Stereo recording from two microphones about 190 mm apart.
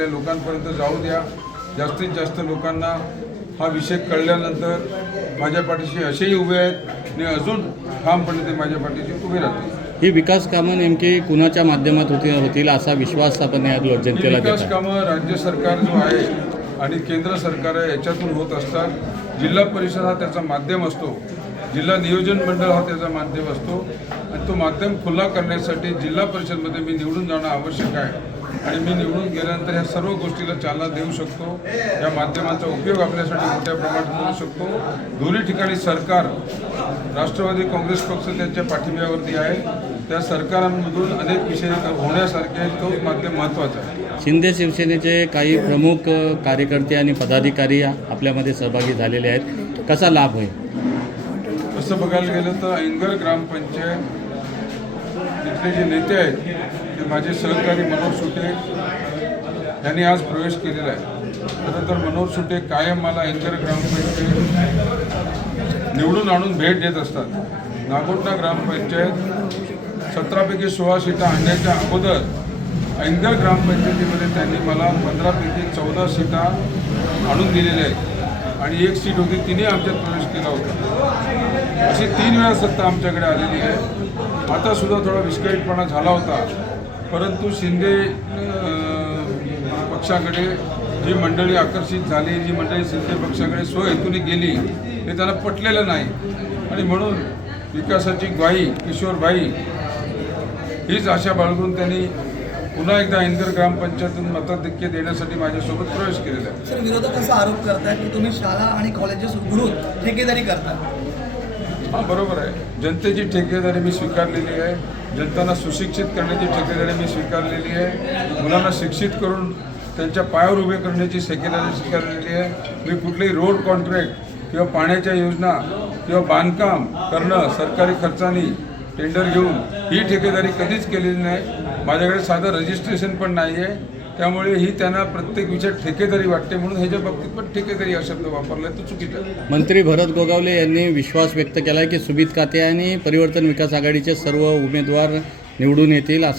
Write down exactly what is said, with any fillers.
लोकांपर्यंत जाऊ द्या, जास्तीत जास्त लोकांना हा विषय कळल्यानंतर माझ्या पाठीशी असेही उभे आहेत आणि अजून ठामपणे ते माझ्या पाठीशी उभे राहतील. ही विकास कामं नेमकी कुणाच्या माध्यमात होती होतील असा विश्वास आपण या जनतेला देतो. विकास कामं राज्य सरकार जो आहे आणि केंद्र सरकार आहे याच्यातून होत असतात. जिल्हा परिषद हा त्याचा माध्यम असतो, जिल्हा नियोजन मंडळ हा त्याचा माध्यम असतो आणि तो माध्यम खुला करण्यासाठी जिल्हा परिषदमध्ये मी निवडून जाणं आवश्यक आहे आणि मी निवडून गेल्यानंतर ह्या सर्व गोष्टीला चालना देऊ शकतो. या माध्यमाचा उपयोग आपल्यासाठी मोठ्या प्रमाणात करू शकतो. दोन्ही ठिकाणी सरकार, राष्ट्रवादी काँग्रेस पक्ष त्यांच्या पाठिंब्यावरती आहे. त्या सरकारांमधून अनेक विषय होण्यासारखे तोच माध्यम महत्त्वाचा आहे. शिंदे शिवसेनेचे काही प्रमुख कार्यकर्ते आणि पदाधिकारी आपल्यामध्ये सहभागी झालेले आहेत, कसा लाभ होईल? असं बघायला गेलं तर ऐनगर ग्रामपंचायत इथले जे नेते आहेत ते माझे सहकारी मनोहर सुटे यांनी आज प्रवेश केलेला आहे. खरं तर मनोहर सुटे कायम मला ऐनगर ग्रामपंचायत निवडून आणून भेट देत असतात. नागोठणा ग्रामपंचायत सतरापैकी सोळा सीटा आणण्याच्या अगोदर ऐनगर ग्रामपंचायतीमध्ये त्यांनी मला पंधरापैकी चौदा सीटा आणून दिलेल्या आहेत आणि एक सीट होती तिने आमच्यात प्रवेश केला होता. अशी तीन वेळा सत्ता आमच्याकडे आलेली आहे. आता सुद्धा थोडा विस्कळीतपणा झाला होता, परंतु शिंदे पक्षाकडे जी मंडळी आकर्षित झाली, जी मंडळी शिंदे पक्षाकडे स्वहेतूने गेली हे त्यांना पटलेलं नाही आणि म्हणून विकासाची ग्वाही किशोरभाई हीच आशा बाळगून त्यांनी पुन्हा एकदा ऐनगर ग्रामपंचायतून मताधिक्य देण्यासाठी माझ्यासोबत प्रवेश केलेला आहे. सर, विरोधक असा आरोप करतात की तुम्ही शाळा आणि कॉलेजेस उघडून ठेकेदारी करता. हां, बरोबर आहे. जनतेची ठेकेदारी मी स्वीकारलेली आहे. जनतांना सुशिक्षित करण्याची ठेकेदारी मी स्वीकारलेली आहे. मुलांना शिक्षित करून त्यांच्या पायावर उभे करण्याची ठेकेदारी स्वीकारलेली आहे. मी कुठलेही रोड कॉन्ट्रॅक्ट किंवा पाण्याच्या योजना किंवा बांधकाम करणं सरकारी खर्चानी टेंडर घेऊन ही ठेकेदारी कधीच केलेली नाही. माझ्याकडे साधं रजिस्ट्रेशन पण नाही आहे. त्यामुळे ही त्यांना प्रत्येक विषयात ठेकेदारी वाटते म्हणून ह्याच्या बाबतीत पण ठेकेदारी हा शब्द वापरला तो चुकीचा आहे. मंत्री भरत गोगावले यांनी विश्वास व्यक्त केला आहे की सुबित काते आणि परिवर्तन विकास आघाडीचे सर्व उमेदवार निवडून येतील असं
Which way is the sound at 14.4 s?
5° right (ahead or behind).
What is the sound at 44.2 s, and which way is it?
Speech, 50° right (ahead or behind).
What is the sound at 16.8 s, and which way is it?
A man's voice, centre (ahead or behind).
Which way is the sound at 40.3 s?
Centre (ahead or behind).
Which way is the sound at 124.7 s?
5° right (ahead or behind).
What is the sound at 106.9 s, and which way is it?
Speech, 75° right (ahead or behind).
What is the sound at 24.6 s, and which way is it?
A man's voice, centre (ahead or behind).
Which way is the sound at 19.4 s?
Centre (ahead or behind).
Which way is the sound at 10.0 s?
50° right (ahead or behind).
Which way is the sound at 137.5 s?
Centre (ahead or behind).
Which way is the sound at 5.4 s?
Centre (ahead or behind).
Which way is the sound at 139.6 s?
45° right (ahead or behind).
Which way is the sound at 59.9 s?
Centre (ahead or behind).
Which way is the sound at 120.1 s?
5° right (ahead or behind).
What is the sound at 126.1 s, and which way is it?
A man's voice, 5° right (ahead or behind).